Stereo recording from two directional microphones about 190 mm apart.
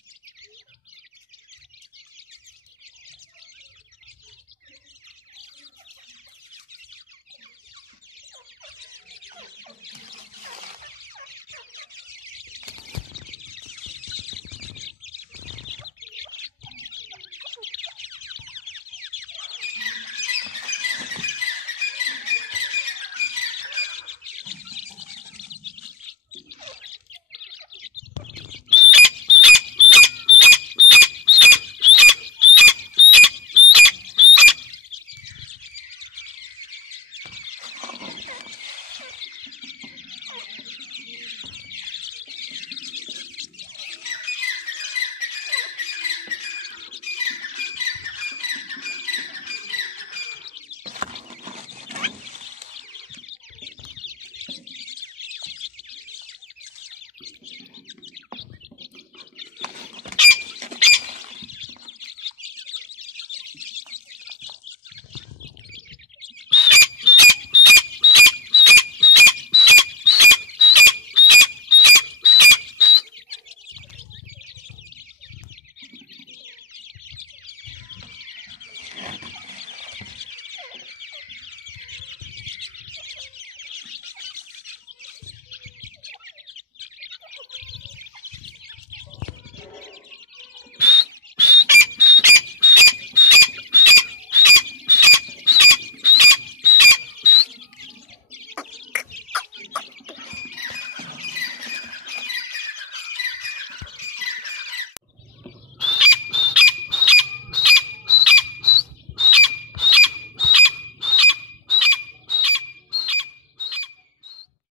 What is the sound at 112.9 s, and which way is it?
Squawk, centre (ahead or behind).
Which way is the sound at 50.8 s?
35° right (ahead or behind).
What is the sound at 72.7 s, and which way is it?
Rodents, 10° right (ahead or behind).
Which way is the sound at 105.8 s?
Centre (ahead or behind).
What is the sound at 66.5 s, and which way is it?
Squawk, 5° right (ahead or behind).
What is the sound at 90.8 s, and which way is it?
Bird, 10° right (ahead or behind).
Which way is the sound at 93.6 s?
15° right (ahead or behind).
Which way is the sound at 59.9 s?
35° right (ahead or behind).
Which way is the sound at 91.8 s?
10° right (ahead or behind).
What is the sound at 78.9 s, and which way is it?
Squeal, 40° right (ahead or behind).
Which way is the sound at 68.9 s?
5° right (ahead or behind).